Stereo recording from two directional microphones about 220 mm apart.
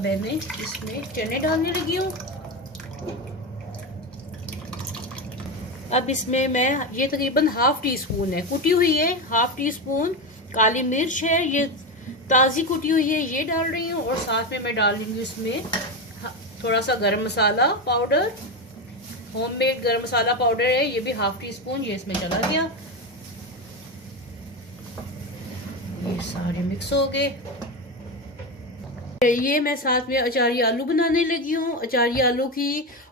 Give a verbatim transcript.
मैंने इसमें चने डालने लगी हूँ। अब इसमें मैं ये तकरीबन हाफ टी स्पून है कुटी हुई है, हाफ टी स्पून काली मिर्च है, ये ताज़ी कुटी हुई है, ये डाल रही हूँ। और साथ में मैं डालूंगी इसमें थोड़ा सा गरम मसाला पाउडर, होममेड गरम मसाला पाउडर है, ये भी हाफ टी स्पून, ये इसमें चला गया। ये सारे मिक्स हो गए। ये मैं साथ में अचारी आलू बनाने लगी हूँ। अचारी आलू की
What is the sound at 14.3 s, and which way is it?
Speech, 50° left (ahead or behind).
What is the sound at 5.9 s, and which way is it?
A woman's voice, 30° left (ahead or behind).